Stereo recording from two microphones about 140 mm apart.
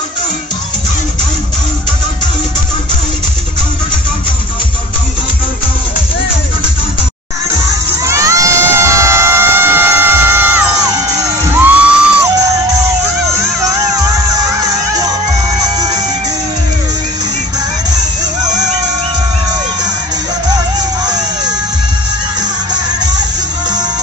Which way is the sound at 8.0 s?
20° right (ahead or behind).